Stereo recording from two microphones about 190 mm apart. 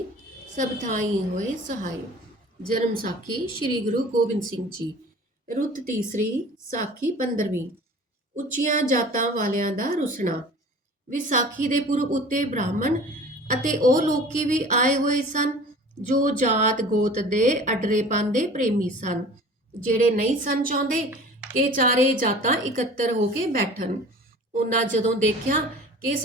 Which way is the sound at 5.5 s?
45° right (ahead or behind).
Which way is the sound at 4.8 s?
65° right (ahead or behind).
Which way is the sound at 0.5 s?
40° right (ahead or behind).